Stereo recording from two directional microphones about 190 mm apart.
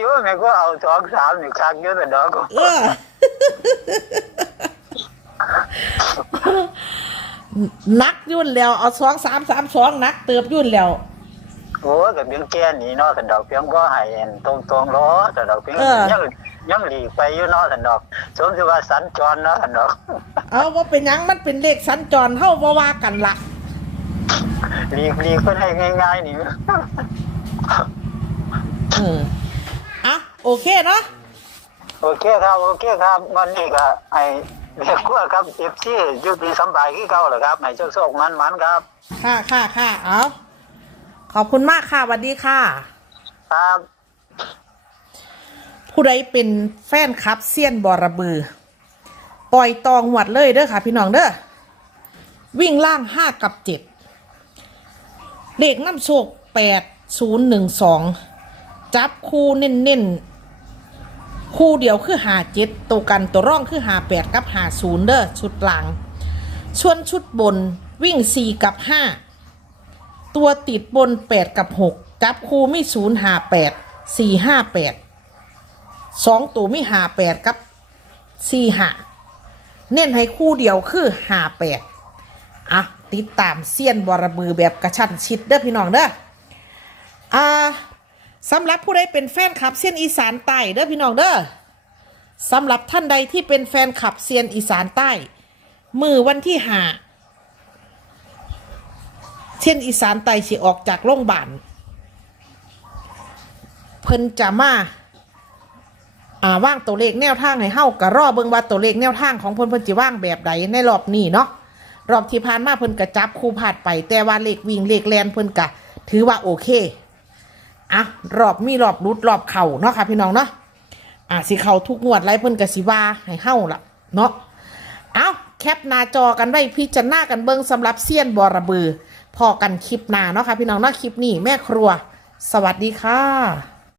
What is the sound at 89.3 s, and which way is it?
A woman's voice, 35° right (ahead or behind).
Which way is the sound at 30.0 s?
30° right (ahead or behind).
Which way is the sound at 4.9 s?
65° left (ahead or behind).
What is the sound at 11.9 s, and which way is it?
Speech, 75° left (ahead or behind).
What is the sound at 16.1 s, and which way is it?
Speech, 70° left (ahead or behind).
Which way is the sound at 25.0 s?
70° left (ahead or behind).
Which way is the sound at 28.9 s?
70° left (ahead or behind).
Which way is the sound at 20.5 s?
25° right (ahead or behind).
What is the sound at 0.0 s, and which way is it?
Speech, 70° left (ahead or behind).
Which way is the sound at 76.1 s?
25° right (ahead or behind).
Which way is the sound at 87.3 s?
20° right (ahead or behind).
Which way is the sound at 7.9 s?
25° right (ahead or behind).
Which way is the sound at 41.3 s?
15° right (ahead or behind).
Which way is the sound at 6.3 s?
40° right (ahead or behind).